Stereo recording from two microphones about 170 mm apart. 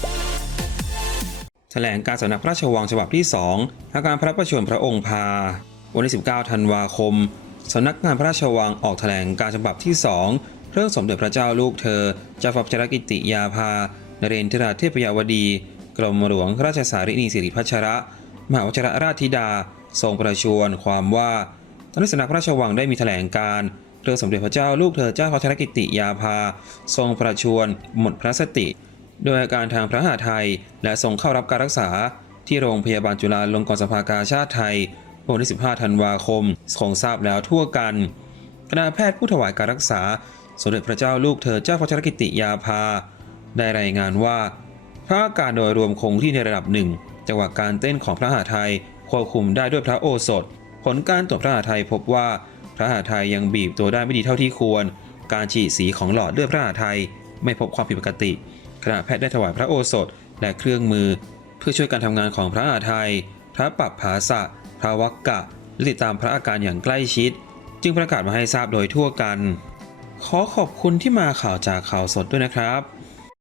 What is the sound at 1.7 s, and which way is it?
Speech, 45° left (ahead or behind).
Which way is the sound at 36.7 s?
40° left (ahead or behind).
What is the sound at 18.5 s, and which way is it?
A man's voice, 40° left (ahead or behind).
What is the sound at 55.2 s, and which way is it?
A man's voice, 45° left (ahead or behind).